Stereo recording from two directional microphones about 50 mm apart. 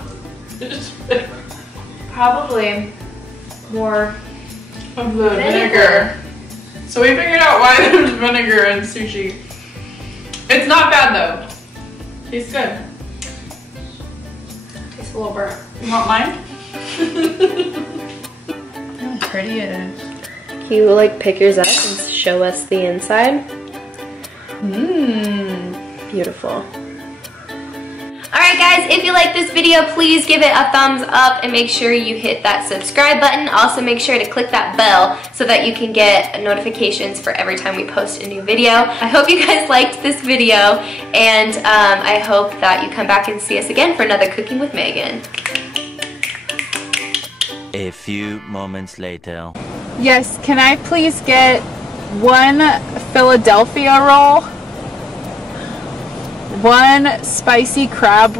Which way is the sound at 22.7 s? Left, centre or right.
Right.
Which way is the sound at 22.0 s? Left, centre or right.
Right.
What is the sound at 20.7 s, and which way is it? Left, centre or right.
Speech, right.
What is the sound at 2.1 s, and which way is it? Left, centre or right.
Speech, centre.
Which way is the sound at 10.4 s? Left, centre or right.
Centre.